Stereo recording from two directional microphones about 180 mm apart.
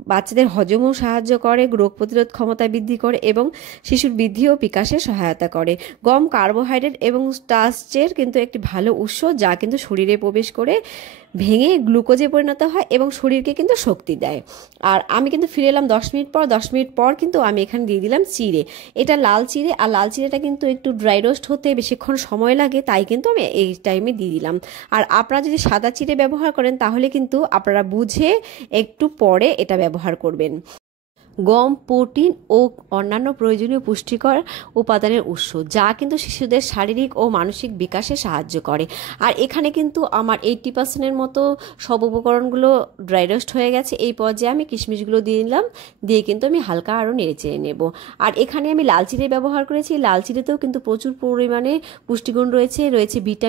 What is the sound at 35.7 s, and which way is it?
A woman's voice, 40° right (ahead or behind).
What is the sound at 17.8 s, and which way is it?
A woman's voice, 40° right (ahead or behind).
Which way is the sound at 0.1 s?
40° right (ahead or behind).